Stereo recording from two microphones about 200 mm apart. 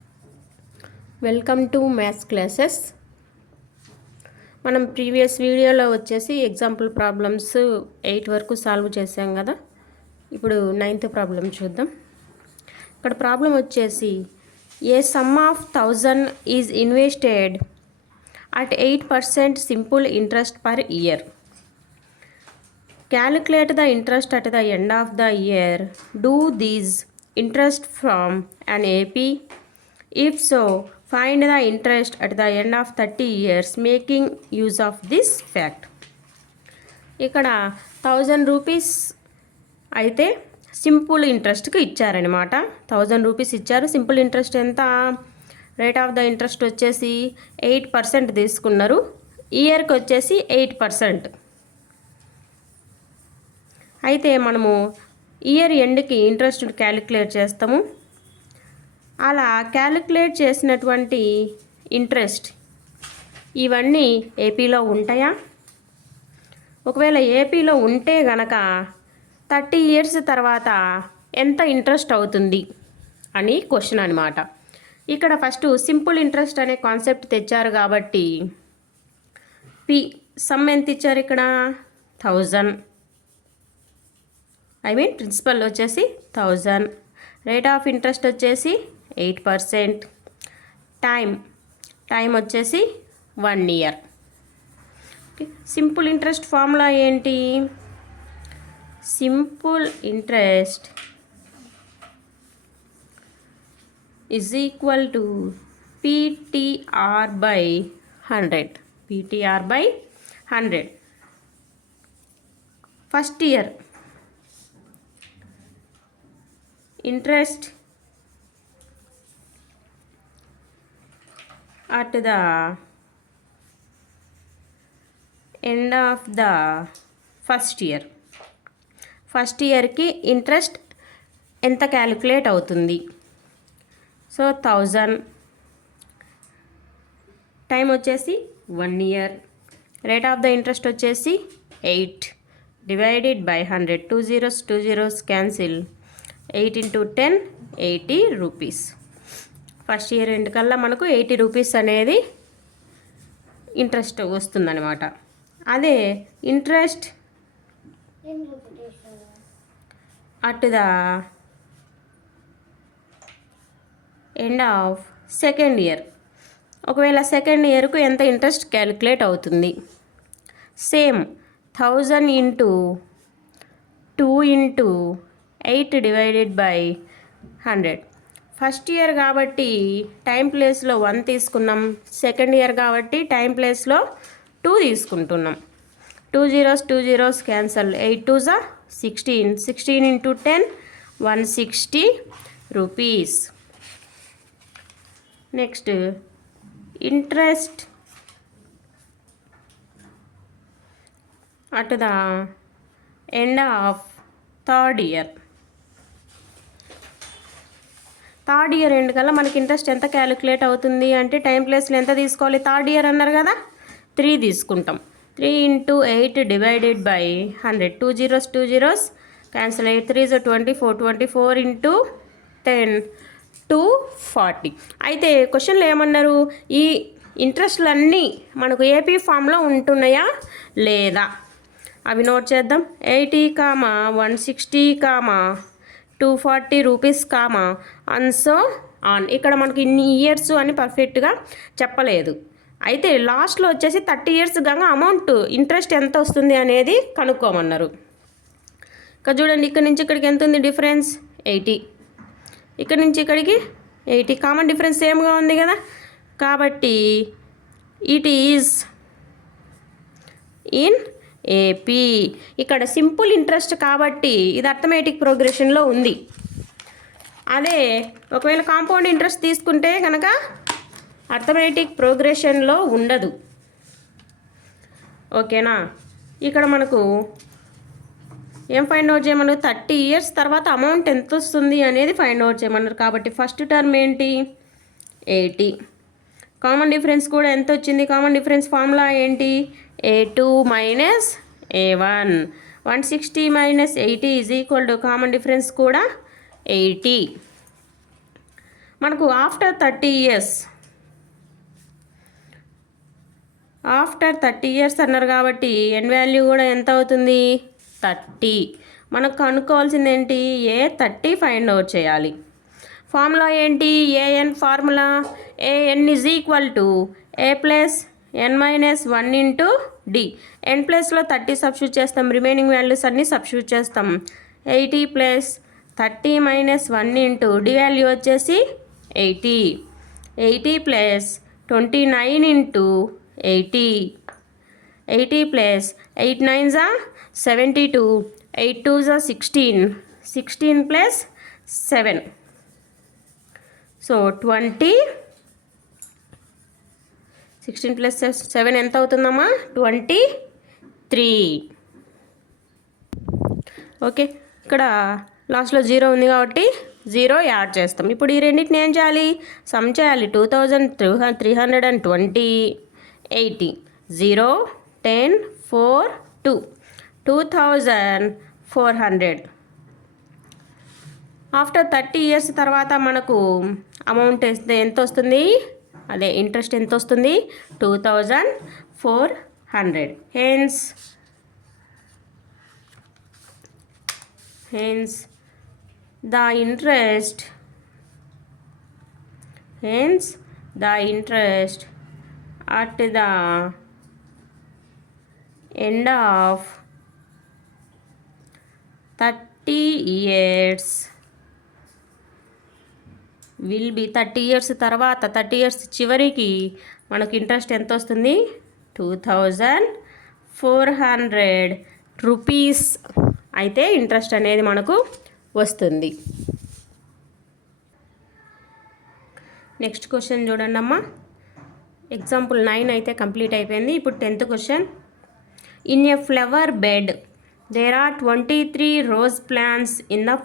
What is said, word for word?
Welcome to maths classes. మనం previous వీడియోలో వచ్చేసి ఎగ్జాంపుల్ ప్రాబ్లమ్స్ ఎయిట్ వరకు సాల్వ్ చేసాం కదా. ఇప్పుడు నైన్త్ ప్రాబ్లం చూద్దాం. ఇక్కడ ప్రాబ్లం వచ్చేసి ఏ some of thousand is invested at eight percent simple interest per year. Calculate the interest at the end of the year. Do these interest from an A P? If so, find the interest at the end of thirty years making use of this fact. ఇక్కడ thousand rupees అయితే simple ఇంట్రెస్ట్కి ఇచ్చారనమాట. Thousand rupees ఇచ్చారు. Simple interest ఎంత? Rate of the interest వచ్చేసి eight percent తీసుకున్నారు. ఇయర్కి వచ్చేసి eight percent. అయితే మనము ఇయర్ ఎండ్కి ఇంట్రెస్ట్ క్యాలిక్యులేట్ చేస్తాము. అలా క్యాలిక్యులేట్ చేసినటువంటి ఇంట్రెస్ట్ ఇవన్నీ ఏపీలో ఉంటాయా? ఒకవేళ ఏపీలో ఉంటే గనక థర్టీ ఇయర్స్ తర్వాత ఎంత ఇంట్రెస్ట్ అవుతుంది అని క్వశ్చన్ అనమాట. ఇక్కడ ఫస్ట్ సింపుల్ ఇంట్రెస్ట్ అనే కాన్సెప్ట్ తెచ్చారు కాబట్టి పి సమ్ ఎంత ఇచ్చారు? ఇక్కడ థౌజండ్, ఐ మీన్ ప్రిన్సిపల్ వచ్చేసి థౌజండ్, రేట్ ఆఫ్ ఇంట్రెస్ట్ వచ్చేసి ఎయిట్ పర్సెంట్, టైం టైం వచ్చేసి one year. Simple interest formula ఏంటి? Simple interest is equal to PTR by hundred. PTR by hundred. First year interest at the end of the first year. First ఇయర్కి interest ఎంత calculate అవుతుంది? So thousand, time వచ్చేసి one year, rate of the interest వచ్చేసి eight, divided by hundred. Two zeros two zeros cancel. Eight into ten eighty rupees. First year end కల్లా మనకు eighty rupees అనేది interest వస్తుందన్నమాట. అదే interest at the end of second year. ఒకవేళ second ఇయర్కు ఎంత interest calculate అవుతుంది? Same thousand into two into eight divided by hundred. First year కాబట్టి time ప్లేస్లో వన్ తీసుకున్నాం. సెకండ్ ఇయర్ కాబట్టి టైం ప్లేస్లో టూ తీసుకుంటున్నాం. Two zeros two zeros cancel. Eight two జా sixteen. Sixteen into ten one sixty rupees. Next interest at the end of third year. Third year end కల్లా మనకి interest ఎంత calculate అవుతుంది అంటే time ప్లేస్లో ఎంత తీసుకోవాలి? థర్డ్ ఇయర్ అన్నారు కదా, త్రీ తీసుకుంటాం. Three into eight divided by hundred. Two zeros two zeros cancel. Eight three Joe twenty four. Twenty four into ten two forty. అయితే క్వశ్చన్లో ఏమన్నారు? ఈ ఇంట్రెస్ట్లన్నీ మనకు ఏపీ ఫామ్లో ఉంటున్నాయా లేదా అవి నోట్ చేద్దాం. Eighty comma one sixty comma two forty rupees comma and so on. ఇక్కడ మనకి ఇన్ని ఇయర్స్ అని పర్ఫెక్ట్గా చెప్పలేదు. అయితే లాస్ట్లో వచ్చేసి థర్టీ ఇయర్స్ కాగా అమౌంట్ ఇంట్రెస్ట్ ఎంత వస్తుంది అనేది కనుక్కోమన్నారు. ఇక్కడ చూడండి, ఇక్కడ నుంచి ఇక్కడికి ఎంత ఉంది డిఫరెన్స్? ఎయిటీ. ఇక్కడ నుంచి ఇక్కడికి ఎయిటీ. కామన్ డిఫరెన్స్ సేమ్గా ఉంది కదా, కాబట్టి ఇట్ ఈజ్ ఇన్ ఏపీ. ఇక్కడ సింపుల్ ఇంట్రెస్ట్ కాబట్టి ఇది అర్థమెటిక్ ప్రోగ్రెషన్లో ఉంది. అదే ఒకవేళ కాంపౌండ్ ఇంట్రెస్ట్ తీసుకుంటే కనుక అర్థమెటిక్ ప్రోగ్రెషన్లో ఉండదు. ఓకేనా? ఇక్కడ మనకు ఏం ఫైండ్ అవుట్ చేయమన్నారు? థర్టీ ఇయర్స్ తర్వాత అమౌంట్ ఎంత వస్తుంది అనేది ఫైండ్ అవుట్ చేయమన్నారు. కాబట్టి ఫస్ట్ టర్మ్ ఏంటి? ఎయిటీ. కామన్ డిఫరెన్స్ కూడా ఎంత వచ్చింది? కామన్ డిఫరెన్స్ ఫార్ములా ఏంటి? ఏ two minus A one. One sixty minus eighty is equal to common difference కూడా ఎయిటీ. మనకు after thirty years after thirty years అన్నారు కాబట్టి ఎన్ వాల్యూ కూడా ఎంత అవుతుంది? థర్టీ. మనకు కనుక్కోవాల్సింది ఏంటి? ఏ థర్టీ ఫైండ్ అవుట్ చేయాలి. ఫార్ములా ఏంటి? AN formula a n is equal to A plus N minus one into D. ఎన్ ప్లస్లో థర్టీ సబ్స్టిట్యూట్ చేస్తాం, రిమైనింగ్ వాల్యూస్ అన్నీ సబ్స్టిట్యూట్ చేస్తాం. Eighty plus thirty minus one into D value వచ్చేసి eighty. Eighty plus twenty nine into eighty. Eighty plus eight nine జా seventy two. Eight two జా sixteen. Sixteen plus seven. So twenty. Sixteen plus seven ఎంత అవుతుందమ్మా? Twenty three. Okay, ఇక్కడ లాస్ట్లో zero ఉంది కాబట్టి zero add చేస్తాం. ఇప్పుడు ఈ రెండింటిని ఏం చేయాలి? సమ్ చేయాలి. Two thousand three three hundred and twenty eighty. Zero ten four two. Two thousand four hundred. After thirty years తర్వాత మనకు అమౌంట్ ఎంత వస్తుంది? అదే ఇంట్రెస్ట్ ఎంత వస్తుంది? Two thousand four hundred. Hence hence the interest hence the interest at the end of thirty years will be thirty years తర్వాత thirty years చివరికి మనకు ఇంట్రెస్ట్ ఎంత వస్తుంది? Two thousand four hundred rupees అయితే ఇంట్రెస్ట్ అనేది మనకు వస్తుంది. నెక్స్ట్ క్వశ్చన్ చూడండి అమ్మా. ఎగ్జాంపుల్ నైన్ అయితే కంప్లీట్ అయిపోయింది. ఇప్పుడు tenth question. In a flower bed there are twenty three rose plants in the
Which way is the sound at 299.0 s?
55° left (ahead or behind).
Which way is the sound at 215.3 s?
60° left (ahead or behind).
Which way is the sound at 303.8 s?
55° left (ahead or behind).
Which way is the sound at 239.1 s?
45° left (ahead or behind).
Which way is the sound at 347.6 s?
55° left (ahead or behind).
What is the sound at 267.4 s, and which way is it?
Speech, 45° left (ahead or behind).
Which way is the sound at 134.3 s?
55° left (ahead or behind).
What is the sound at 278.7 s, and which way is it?
A woman's voice, 60° left (ahead or behind).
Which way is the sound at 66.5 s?
55° left (ahead or behind).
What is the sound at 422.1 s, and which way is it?
A woman's voice, 55° left (ahead or behind).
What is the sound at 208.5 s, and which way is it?
A woman's voice, 55° left (ahead or behind).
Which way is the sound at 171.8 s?
55° left (ahead or behind).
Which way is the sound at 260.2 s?
55° left (ahead or behind).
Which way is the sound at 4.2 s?
45° left (ahead or behind).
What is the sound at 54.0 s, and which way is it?
A woman's voice, 50° left (ahead or behind).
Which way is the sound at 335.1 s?
55° left (ahead or behind).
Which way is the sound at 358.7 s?
60° left (ahead or behind).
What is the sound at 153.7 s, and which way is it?
A woman's voice, 55° left (ahead or behind).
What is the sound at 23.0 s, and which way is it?
A woman's voice, 55° left (ahead or behind).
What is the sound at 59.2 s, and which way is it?
A woman's voice, 50° left (ahead or behind).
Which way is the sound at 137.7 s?
55° left (ahead or behind).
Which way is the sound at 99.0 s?
55° left (ahead or behind).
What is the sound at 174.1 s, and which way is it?
A woman's voice, 55° left (ahead or behind).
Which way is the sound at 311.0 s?
60° left (ahead or behind).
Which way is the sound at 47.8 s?
55° left (ahead or behind).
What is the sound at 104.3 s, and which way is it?
A woman's voice, 55° left (ahead or behind).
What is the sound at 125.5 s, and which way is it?
Speech, 55° left (ahead or behind).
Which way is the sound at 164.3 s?
55° left (ahead or behind).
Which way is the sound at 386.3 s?
55° left (ahead or behind).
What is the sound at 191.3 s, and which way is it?
A woman's voice, 55° left (ahead or behind).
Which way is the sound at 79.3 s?
55° left (ahead or behind).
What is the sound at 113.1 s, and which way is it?
A woman's voice, 55° left (ahead or behind).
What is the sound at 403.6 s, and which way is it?
A woman's voice, 55° left (ahead or behind).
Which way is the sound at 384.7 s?
60° left (ahead or behind).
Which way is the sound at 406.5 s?
55° left (ahead or behind).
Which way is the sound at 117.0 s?
55° left (ahead or behind).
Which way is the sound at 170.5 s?
55° left (ahead or behind).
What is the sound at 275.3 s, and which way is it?
A woman's voice, 55° left (ahead or behind).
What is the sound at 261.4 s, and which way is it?
Speech, 55° left (ahead or behind).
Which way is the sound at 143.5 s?
50° left (ahead or behind).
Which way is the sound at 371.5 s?
55° left (ahead or behind).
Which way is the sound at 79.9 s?
55° left (ahead or behind).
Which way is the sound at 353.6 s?
50° left (ahead or behind).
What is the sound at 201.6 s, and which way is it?
A woman's voice, 60° left (ahead or behind).